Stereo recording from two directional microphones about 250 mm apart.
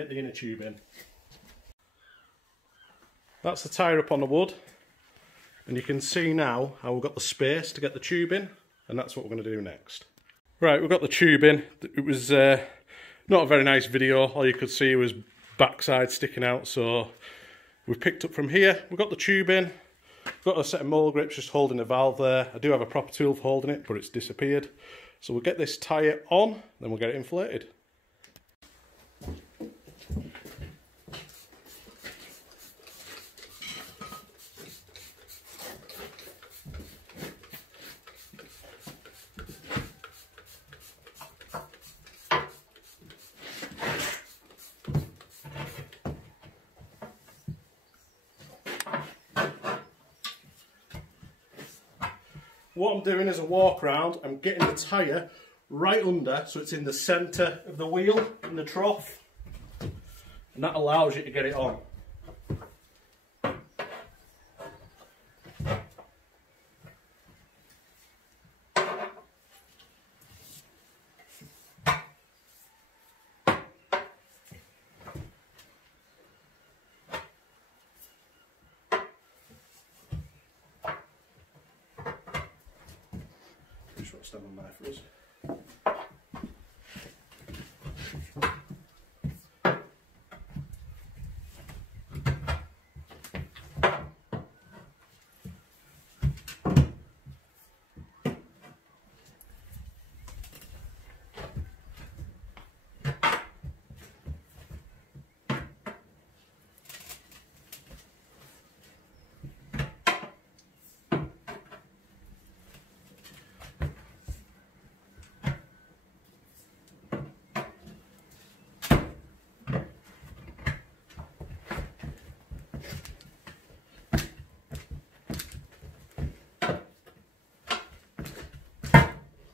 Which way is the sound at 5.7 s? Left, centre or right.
Centre.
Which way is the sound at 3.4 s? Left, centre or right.
Centre.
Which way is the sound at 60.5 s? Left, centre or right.
Centre.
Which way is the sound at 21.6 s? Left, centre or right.
Centre.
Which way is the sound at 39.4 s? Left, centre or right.
Centre.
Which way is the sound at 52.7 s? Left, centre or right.
Centre.